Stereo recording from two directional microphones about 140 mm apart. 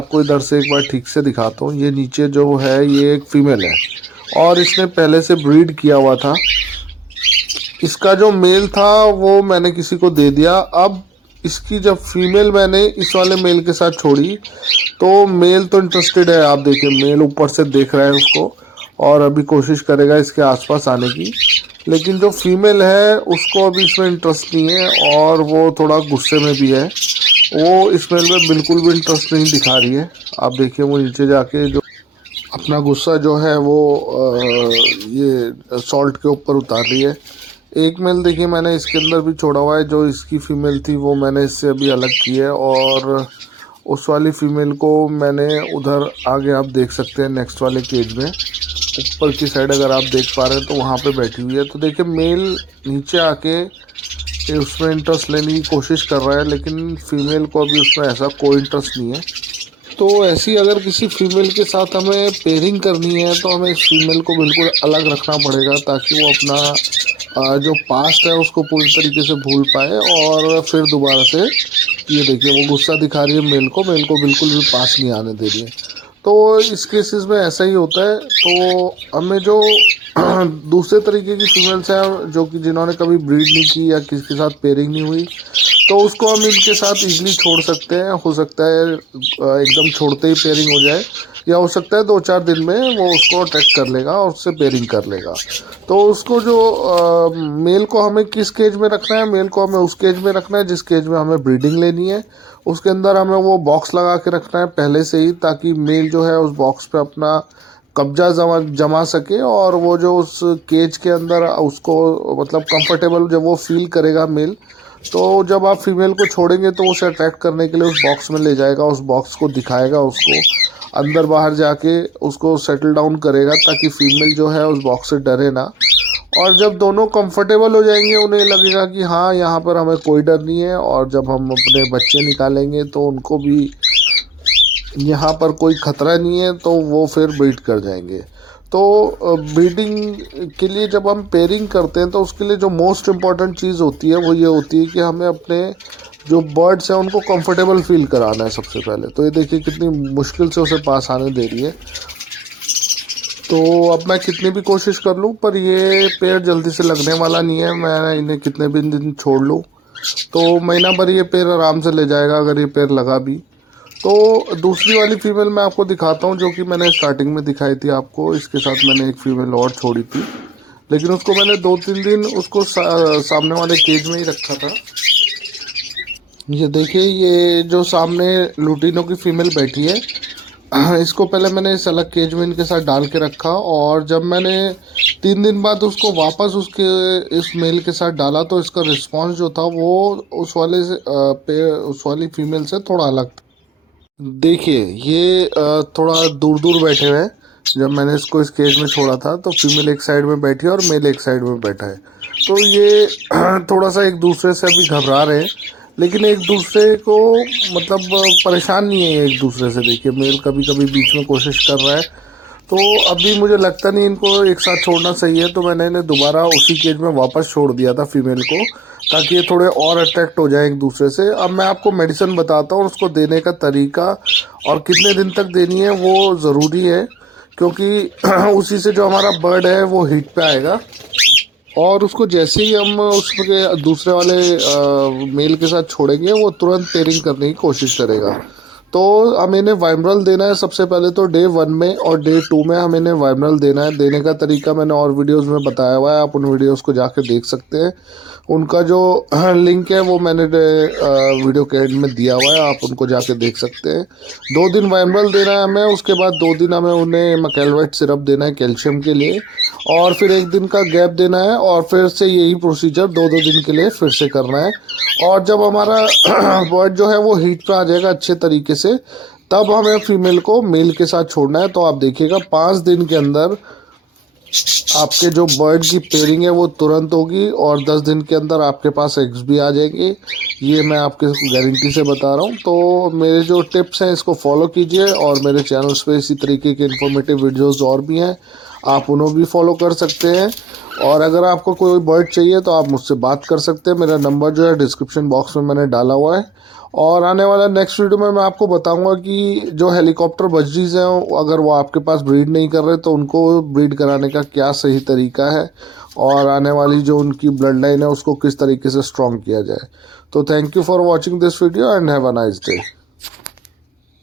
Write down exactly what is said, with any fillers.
आपको इधर से एक बार ठीक से दिखाता हूँ। ये नीचे जो है ये एक फीमेल है और इसने पहले से ब्रीड किया हुआ था। इसका जो मेल था वो मैंने किसी को दे दिया। अब इसकी जब फीमेल मैंने इस वाले मेल के साथ छोड़ी तो मेल तो इंटरेस्टेड है, आप देखिए मेल ऊपर से देख रहा है उसको और अभी कोशिश करेगा इसके आसपास आने की, लेकिन जो फीमेल है उसको अभी इसमें इंटरेस्ट नहीं है और वो थोड़ा गुस्से में भी है। वो इस मेल में बिल्कुल भी इंटरेस्ट नहीं दिखा रही है। आप देखिए वो नीचे जाके जो अपना गुस्सा जो है वो आ, ये सॉल्ट के ऊपर उतार रही है। एक मेल देखिए मैंने इसके अंदर भी छोड़ा हुआ है, जो इसकी फ़ीमेल थी वो मैंने इससे अभी अलग की है और उस वाली फ़ीमेल को मैंने उधर आगे आप देख सकते हैं नेक्स्ट वाले केज में ऊपर की साइड अगर आप देख पा रहे हैं तो वहाँ पे बैठी हुई है। तो देखिए मेल नीचे आके उसमें इंटरेस्ट लेने की कोशिश कर रहा है, लेकिन फ़ीमेल को अभी उसमें ऐसा कोई इंटरेस्ट नहीं है। तो ऐसी अगर किसी फीमेल के साथ हमें पेयरिंग करनी है तो हमें इस फीमेल को बिल्कुल अलग रखना पड़ेगा ताकि वो अपना जो पास्ट है उसको पूरी तरीके से भूल पाए और फिर दोबारा से, ये देखिए वो गुस्सा दिखा रही है मेल को, मेल को बिल्कुल भी पास नहीं आने दे रही है। तो इस केसेस में ऐसा ही होता है। तो हमें जो दूसरे तरीके की फीमेल्स हैं जो कि जिन्होंने कभी ब्रीड नहीं की या किसी के साथ पेयरिंग नहीं हुई तो उसको हम इनके साथ इजीली छोड़ सकते हैं। हो सकता है एकदम छोड़ते ही पेयरिंग हो जाए या हो सकता है दो चार दिन में वो उसको अट्रैक्ट कर लेगा और उससे पेयरिंग कर लेगा। तो उसको जो आ, मेल को हमें किस केज में रखना है, मेल को हमें उस केज में रखना है जिस केज में हमें ब्रीडिंग लेनी है। उसके अंदर हमें वो बॉक्स लगा के रखना है पहले से ही, ताकि मेल जो है उस बॉक्स पे अपना कब्जा जमा जमा सके और वो जो उस केज के अंदर उसको मतलब कंफर्टेबल जब वो फील करेगा मेल, तो जब आप फीमेल को छोड़ेंगे तो उसे अट्रैक्ट करने के लिए उस बॉक्स में ले जाएगा, उस बॉक्स को दिखाएगा, उसको अंदर बाहर जाके उसको सेटल डाउन करेगा ताकि फीमेल जो है उस बॉक्स से डरे ना। और जब दोनों कंफर्टेबल हो जाएंगे, उन्हें लगेगा कि हाँ यहाँ पर हमें कोई डर नहीं है, और जब हम अपने बच्चे निकालेंगे तो उनको भी यहाँ पर कोई ख़तरा नहीं है, तो वो फिर ब्रीड कर जाएंगे। तो ब्रीडिंग के लिए जब हम पेयरिंग करते हैं तो उसके लिए जो मोस्ट इम्पॉर्टेंट चीज़ होती है वो ये होती है कि हमें अपने जो बर्ड्स हैं उनको कंफर्टेबल फील कराना है सबसे पहले। तो ये देखिए कितनी मुश्किल से उसे पास आने दे रही है। तो अब मैं कितनी भी कोशिश कर लूँ पर ये पेड़ जल्दी से लगने वाला नहीं है, मैं इन्हें कितने भी दिन छोड़ लूँ तो महीना भर ये पेड़ आराम से ले जाएगा अगर ये पेड़ लगा भी। तो दूसरी वाली फीमेल मैं आपको दिखाता हूँ जो कि मैंने स्टार्टिंग में दिखाई थी आपको। इसके साथ मैंने एक फ़ीमेल और छोड़ी थी, लेकिन उसको मैंने दो तीन दिन उसको सा, सामने वाले केज में ही रखा था। ये देखिए, ये जो सामने लुटिनो की फ़ीमेल बैठी है, इसको पहले मैंने इस अलग केज में इनके साथ डाल के रखा, और जब मैंने तीन दिन बाद उसको वापस उसके इस मेल के साथ डाला तो इसका रिस्पांस जो था वो उस वाले से पे उस वाली फीमेल से थोड़ा अलग था। देखिए, ये थोड़ा दूर दूर बैठे हुए हैं। जब मैंने इसको इस केज में छोड़ा था तो फीमेल एक साइड में बैठी है और मेल एक साइड में बैठा है। तो ये थोड़ा सा एक दूसरे से अभी घबरा रहे हैं, लेकिन एक दूसरे को मतलब परेशान नहीं है एक दूसरे से। देखिए, मेल कभी कभी बीच में कोशिश कर रहा है, तो अभी मुझे लगता नहीं इनको एक साथ छोड़ना सही है। तो मैंने इन्हें दोबारा उसी केज में वापस छोड़ दिया था फीमेल को, ताकि ये थोड़े और अट्रैक्ट हो जाए एक दूसरे से। अब मैं आपको मेडिसिन बताता हूँ, उसको देने का तरीका और कितने दिन तक देनी है वो ज़रूरी है, क्योंकि उसी से जो हमारा बर्ड है वो हीट पे आएगा। और उसको जैसे ही हम उसके दूसरे वाले आ, मेल के साथ छोड़ेंगे वो तुरंत पेयरिंग करने की कोशिश करेगा। तो हम इन्हें वाइमरल देना है सबसे पहले तो डे वन में, और डे टू में हम इन्हें वाइमरल देना है। देने का तरीका मैंने और वीडियोस में बताया हुआ है, आप उन वीडियोस को जाके देख सकते हैं। उनका जो लिंक है वो मैंने वीडियो के एंड में दिया हुआ है, आप उनको जाके देख सकते हैं। दो दिन वाइमरल देना है हमें, उसके बाद दो दिन हमें उन्हें मैकेलवेट सिरप देना है कैल्शियम के लिए, और फिर एक दिन का गैप देना है, और फिर से यही प्रोसीजर दो दो दिन के लिए फिर से करना है। और जब हमारा बर्ड जो है वो हीट पे आ जाएगा अच्छे तरीके से, तब हमें फीमेल को मेल के साथ छोड़ना है। तो आप देखिएगा पाँच दिन के अंदर आपके जो बर्ड की पेयरिंग है वो तुरंत होगी, और दस दिन के अंदर आपके पास एग्स भी आ जाएंगे। ये मैं आपके गारंटी से बता रहा हूँ। तो मेरे जो टिप्स हैं इसको फॉलो कीजिए, और मेरे चैनल्स पे इसी तरीके के इन्फॉर्मेटिव वीडियोस और भी हैं, आप उन्हें भी फॉलो कर सकते हैं। और अगर आपको कोई बर्ड चाहिए तो आप मुझसे बात कर सकते हैं। मेरा नंबर जो है डिस्क्रिप्शन बॉक्स में मैंने डाला हुआ है। और आने वाला नेक्स्ट वीडियो में मैं आपको बताऊंगा कि जो हेलीकॉप्टर बजरीज हैं अगर वो आपके पास ब्रीड नहीं कर रहे तो उनको ब्रीड कराने का क्या सही तरीका है, और आने वाली जो उनकी ब्लड लाइन है उसको किस तरीके से स्ट्रॉन्ग किया जाए। तो thank you for watching this video and have a nice day.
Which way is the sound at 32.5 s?
50° right (ahead or behind).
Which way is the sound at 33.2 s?
30° right (ahead or behind).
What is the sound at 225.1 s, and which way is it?
Speech, 20° right (ahead or behind).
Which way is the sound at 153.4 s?
40° right (ahead or behind).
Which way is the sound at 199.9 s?
20° right (ahead or behind).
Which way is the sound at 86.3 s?
Centre (ahead or behind).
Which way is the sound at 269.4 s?
35° right (ahead or behind).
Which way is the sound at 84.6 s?
25° right (ahead or behind).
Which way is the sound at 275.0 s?
25° right (ahead or behind).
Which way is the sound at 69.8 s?
35° right (ahead or behind).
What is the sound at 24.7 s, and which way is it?
Speech, centre (ahead or behind).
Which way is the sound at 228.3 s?
15° right (ahead or behind).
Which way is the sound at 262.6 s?
30° right (ahead or behind).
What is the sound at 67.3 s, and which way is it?
Speech, 35° right (ahead or behind).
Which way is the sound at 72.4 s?
30° right (ahead or behind).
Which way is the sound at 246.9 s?
35° right (ahead or behind).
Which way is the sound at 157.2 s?
20° right (ahead or behind).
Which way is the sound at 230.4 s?
40° right (ahead or behind).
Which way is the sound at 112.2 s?
25° right (ahead or behind).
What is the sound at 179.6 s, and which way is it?
Speech, 30° right (ahead or behind).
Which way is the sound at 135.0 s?
30° right (ahead or behind).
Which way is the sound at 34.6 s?
40° right (ahead or behind).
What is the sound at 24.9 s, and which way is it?
Speech, 15° right (ahead or behind).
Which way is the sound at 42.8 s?
25° right (ahead or behind).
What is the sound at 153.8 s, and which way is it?
Speech, 35° right (ahead or behind).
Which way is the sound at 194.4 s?
50° right (ahead or behind).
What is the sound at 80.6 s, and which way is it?
Speech, 25° right (ahead or behind).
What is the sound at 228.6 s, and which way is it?
Speech, 25° right (ahead or behind).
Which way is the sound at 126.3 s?
20° right (ahead or behind).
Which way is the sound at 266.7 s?
35° right (ahead or behind).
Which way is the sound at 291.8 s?
30° right (ahead or behind).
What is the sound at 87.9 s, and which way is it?
Speech, 20° right (ahead or behind).